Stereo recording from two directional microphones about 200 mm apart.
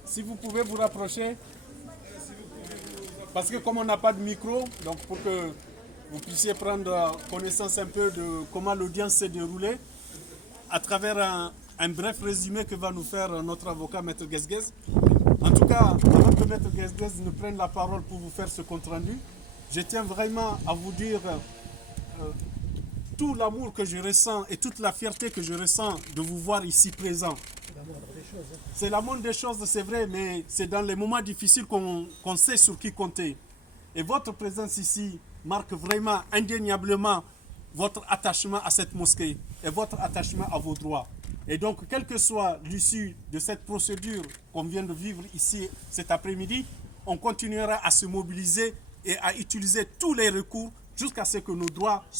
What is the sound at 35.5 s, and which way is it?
A man's voice, 15° right (ahead or behind).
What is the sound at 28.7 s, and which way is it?
Speech, 15° right (ahead or behind).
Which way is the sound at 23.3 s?
15° right (ahead or behind).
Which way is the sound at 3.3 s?
30° right (ahead or behind).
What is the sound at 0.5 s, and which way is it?
Speech, 30° right (ahead or behind).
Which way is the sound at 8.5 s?
15° right (ahead or behind).